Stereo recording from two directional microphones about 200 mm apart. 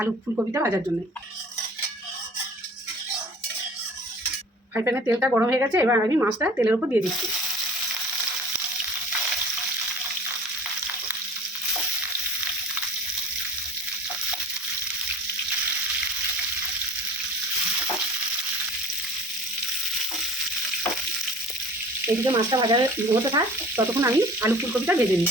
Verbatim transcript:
আলু ফুলকপিটা ভাজার জন্য। ফ্রাই প্যানের তেলটা গরম হয়ে গেছে, এবার আমি মাছটা তেলের উপর দিয়ে দিচ্ছি। এদিকে মাছটা ভাজা হতে থাক, ততক্ষণ আমি আলু ফুলকপিটা ভেজে নিই।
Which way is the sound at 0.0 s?
10° right (ahead or behind).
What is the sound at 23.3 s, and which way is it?
Frying, 15° right (ahead or behind).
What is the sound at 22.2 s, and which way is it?
Speech, 20° right (ahead or behind).